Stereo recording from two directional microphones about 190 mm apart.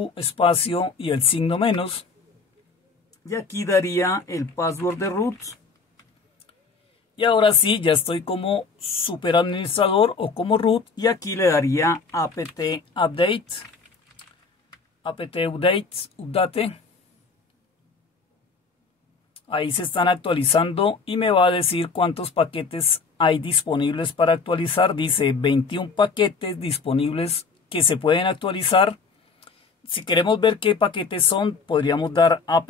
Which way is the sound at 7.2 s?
25° left (ahead or behind).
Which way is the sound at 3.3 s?
15° left (ahead or behind).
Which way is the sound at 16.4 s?
30° left (ahead or behind).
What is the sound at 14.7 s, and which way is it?
Speech, 25° left (ahead or behind).